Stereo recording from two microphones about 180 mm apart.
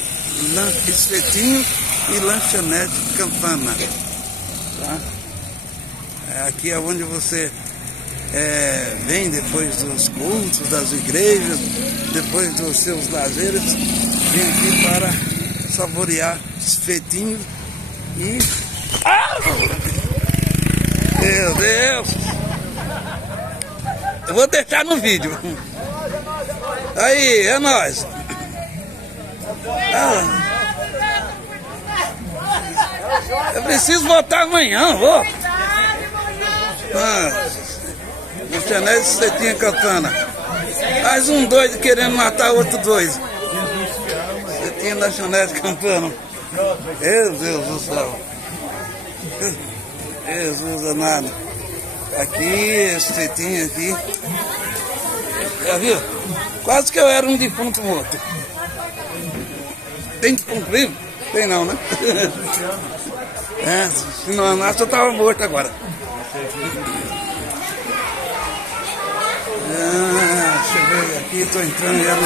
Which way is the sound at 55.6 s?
Centre (ahead or behind).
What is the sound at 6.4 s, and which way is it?
Speech, 5° left (ahead or behind).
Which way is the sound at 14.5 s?
20° right (ahead or behind).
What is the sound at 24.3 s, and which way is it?
Speech, centre (ahead or behind).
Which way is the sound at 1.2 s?
55° right (ahead or behind).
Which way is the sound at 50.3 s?
10° right (ahead or behind).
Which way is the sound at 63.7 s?
10° left (ahead or behind).